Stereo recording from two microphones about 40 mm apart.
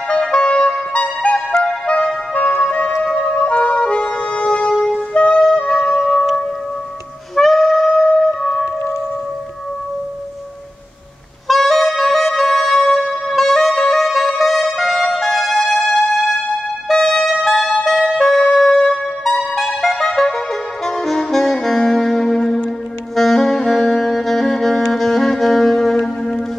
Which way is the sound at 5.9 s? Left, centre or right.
Centre.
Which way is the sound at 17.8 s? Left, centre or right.
Centre.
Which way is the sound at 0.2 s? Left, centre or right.
Left.